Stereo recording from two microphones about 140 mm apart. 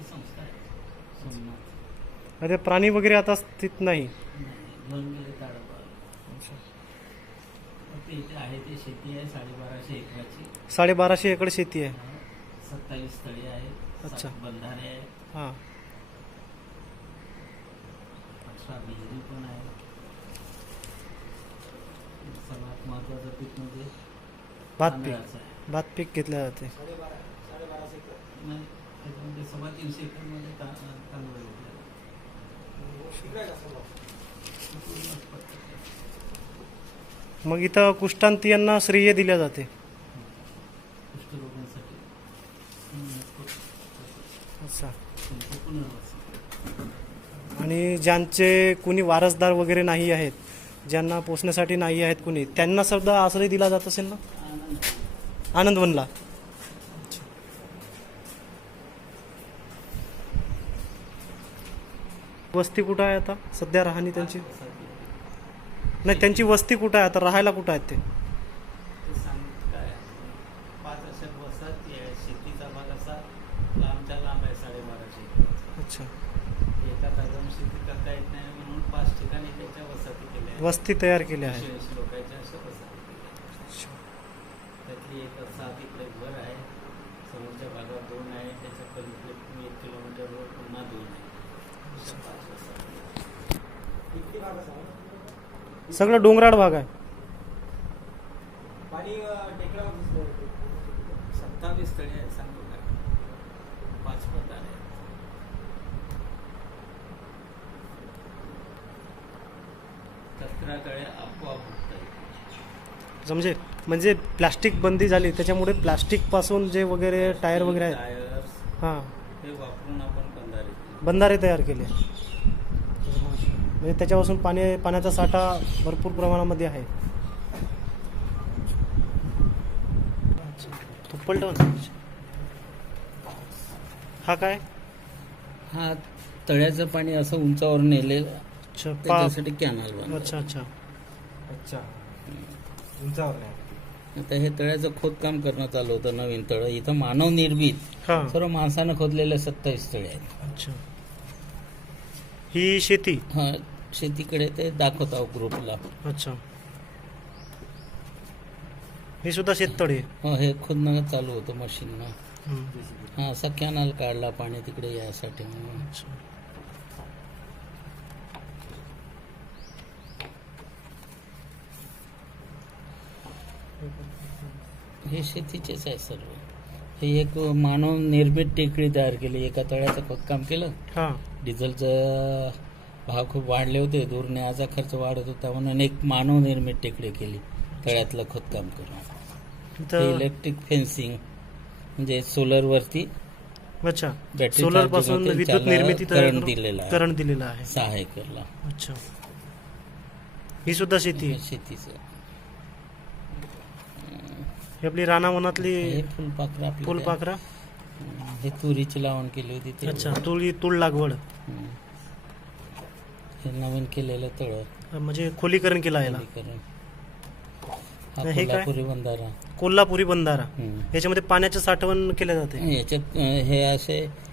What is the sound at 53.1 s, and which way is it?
Speech, 15° left (ahead or behind).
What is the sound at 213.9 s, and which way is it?
Speech, 90° right.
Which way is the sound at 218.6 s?
90° right.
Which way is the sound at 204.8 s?
5° left (ahead or behind).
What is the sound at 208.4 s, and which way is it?
Speech, 90° right.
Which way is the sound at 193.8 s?
5° left (ahead or behind).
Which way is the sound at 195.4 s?
90° right.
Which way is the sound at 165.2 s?
90° right.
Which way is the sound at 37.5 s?
15° right (ahead or behind).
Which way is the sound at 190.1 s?
90° right.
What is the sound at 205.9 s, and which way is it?
Speech, 90° right.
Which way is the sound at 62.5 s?
5° left (ahead or behind).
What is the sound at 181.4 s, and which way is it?
Speech, 90° right.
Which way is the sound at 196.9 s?
5° left (ahead or behind).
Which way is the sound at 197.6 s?
90° right.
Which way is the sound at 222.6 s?
90° right.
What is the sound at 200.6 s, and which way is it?
A man's voice, 5° left (ahead or behind).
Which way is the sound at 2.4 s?
10° right (ahead or behind).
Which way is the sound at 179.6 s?
90° right.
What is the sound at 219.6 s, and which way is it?
A man's voice, 10° left (ahead or behind).